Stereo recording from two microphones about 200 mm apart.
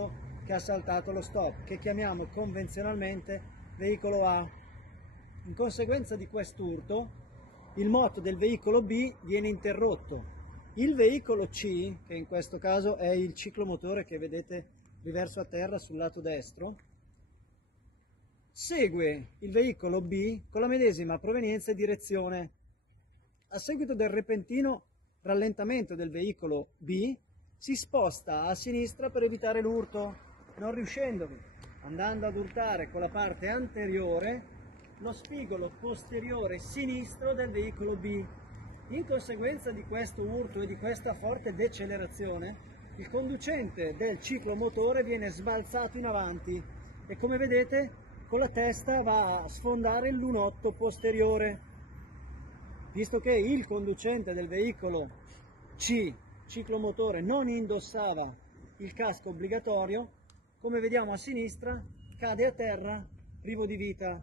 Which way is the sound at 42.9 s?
55° right (ahead or behind).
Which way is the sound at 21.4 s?
55° left (ahead or behind).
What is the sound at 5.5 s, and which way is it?
Speech, 55° left (ahead or behind).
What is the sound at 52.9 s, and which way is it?
A man's voice, 45° right (ahead or behind).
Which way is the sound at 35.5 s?
60° right (ahead or behind).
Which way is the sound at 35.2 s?
45° right (ahead or behind).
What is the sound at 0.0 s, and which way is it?
Speech, 55° left (ahead or behind).